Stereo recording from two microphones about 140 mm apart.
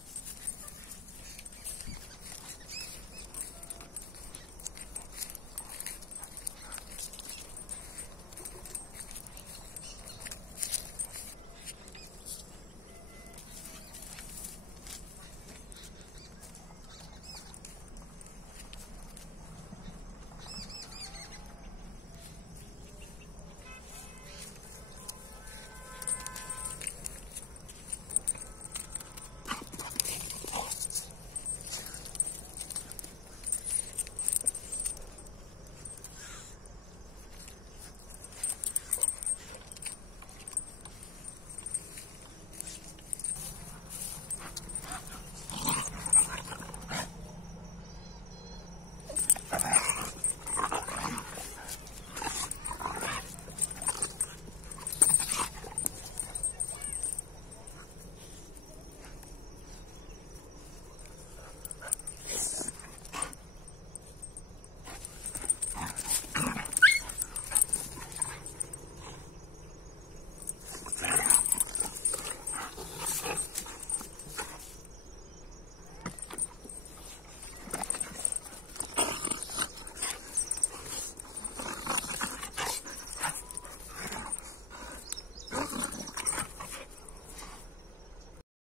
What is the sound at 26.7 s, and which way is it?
Music, 90° left.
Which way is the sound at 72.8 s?
Centre (ahead or behind).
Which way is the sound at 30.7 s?
20° left (ahead or behind).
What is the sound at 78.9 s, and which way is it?
Dog, 40° right (ahead or behind).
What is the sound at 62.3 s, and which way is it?
Dog, 20° right (ahead or behind).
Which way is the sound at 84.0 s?
15° right (ahead or behind).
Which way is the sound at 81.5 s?
25° right (ahead or behind).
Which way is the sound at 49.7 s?
20° right (ahead or behind).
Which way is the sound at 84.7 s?
20° right (ahead or behind).